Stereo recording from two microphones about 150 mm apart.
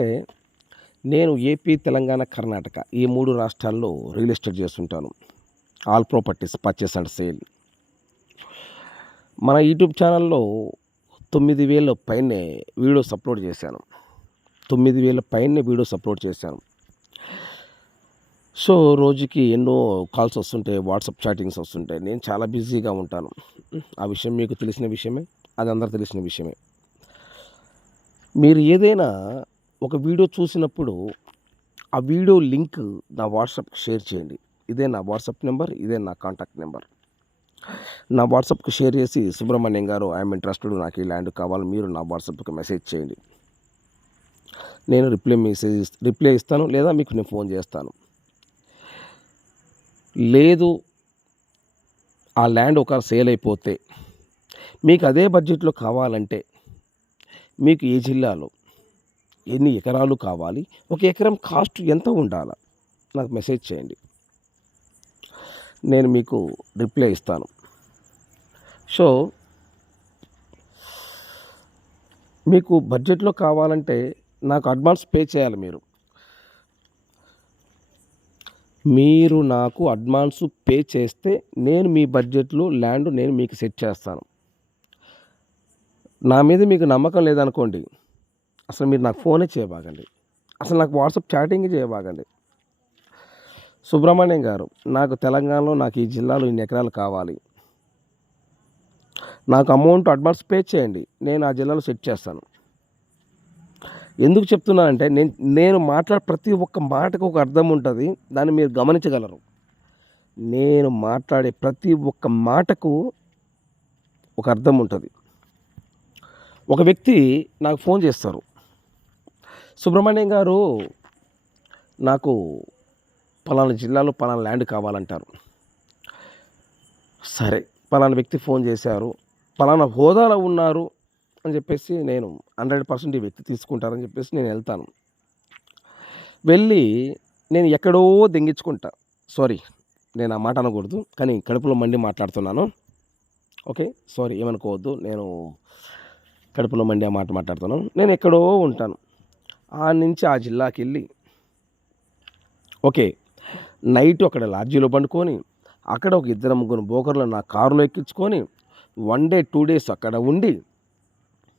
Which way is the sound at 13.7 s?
25° left (ahead or behind).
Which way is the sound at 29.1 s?
25° left (ahead or behind).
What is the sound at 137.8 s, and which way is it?
Speech, 20° left (ahead or behind).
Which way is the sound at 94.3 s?
25° left (ahead or behind).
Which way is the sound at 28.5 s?
40° left (ahead or behind).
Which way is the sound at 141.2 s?
50° left (ahead or behind).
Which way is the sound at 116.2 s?
35° left (ahead or behind).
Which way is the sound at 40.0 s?
20° left (ahead or behind).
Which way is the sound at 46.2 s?
25° left (ahead or behind).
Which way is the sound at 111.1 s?
15° left (ahead or behind).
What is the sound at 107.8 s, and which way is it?
Speech, 20° left (ahead or behind).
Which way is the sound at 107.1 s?
Centre (ahead or behind).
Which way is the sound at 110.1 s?
25° left (ahead or behind).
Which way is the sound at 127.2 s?
30° left (ahead or behind).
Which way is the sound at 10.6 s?
10° left (ahead or behind).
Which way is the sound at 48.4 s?
45° left (ahead or behind).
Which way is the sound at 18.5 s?
30° left (ahead or behind).